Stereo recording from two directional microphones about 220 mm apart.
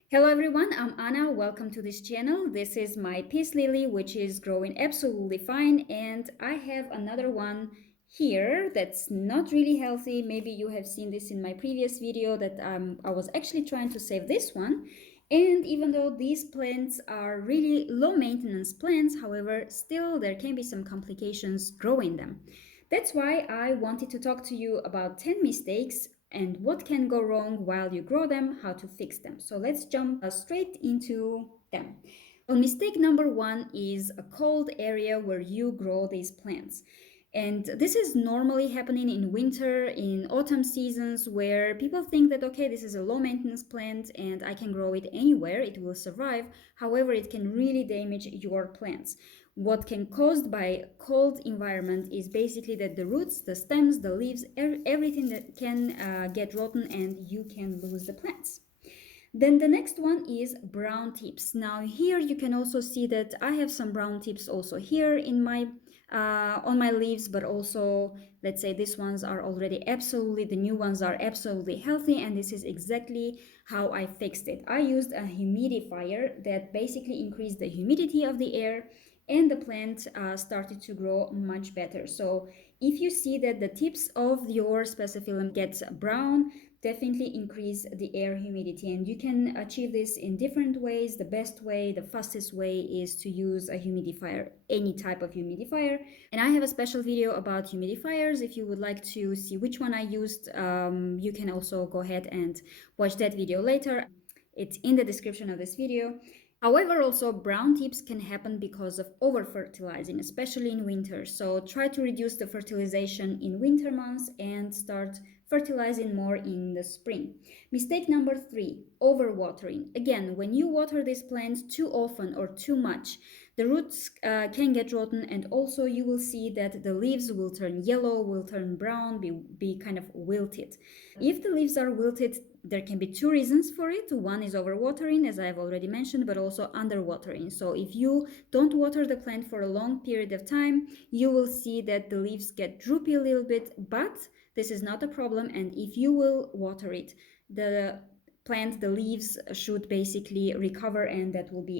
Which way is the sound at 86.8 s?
45° left (ahead or behind).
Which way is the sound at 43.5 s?
45° left (ahead or behind).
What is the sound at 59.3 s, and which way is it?
A woman's voice, 45° left (ahead or behind).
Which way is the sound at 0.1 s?
45° left (ahead or behind).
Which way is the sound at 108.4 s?
40° left (ahead or behind).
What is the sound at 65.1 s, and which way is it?
A woman's voice, 35° left (ahead or behind).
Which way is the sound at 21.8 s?
45° left (ahead or behind).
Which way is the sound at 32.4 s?
40° left (ahead or behind).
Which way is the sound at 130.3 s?
45° left (ahead or behind).